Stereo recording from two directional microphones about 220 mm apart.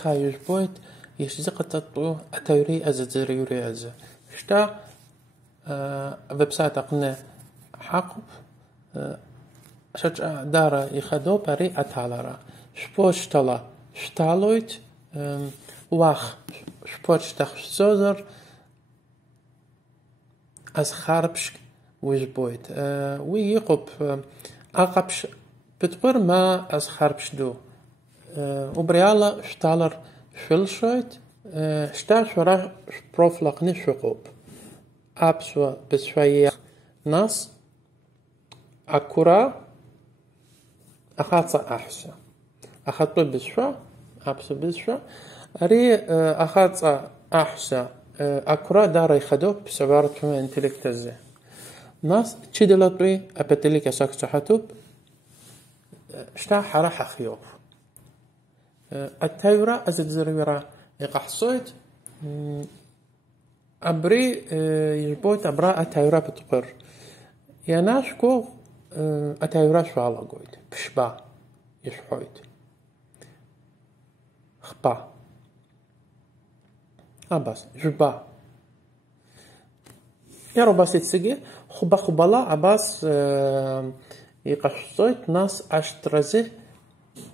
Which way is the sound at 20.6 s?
Centre (ahead or behind).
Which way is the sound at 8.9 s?
Centre (ahead or behind).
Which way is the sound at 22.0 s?
5° right (ahead or behind).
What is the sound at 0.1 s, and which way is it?
Speech, 10° right (ahead or behind).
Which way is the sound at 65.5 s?
10° right (ahead or behind).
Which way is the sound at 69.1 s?
5° right (ahead or behind).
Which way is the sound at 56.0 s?
10° right (ahead or behind).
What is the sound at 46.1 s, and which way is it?
A woman's voice, 15° left (ahead or behind).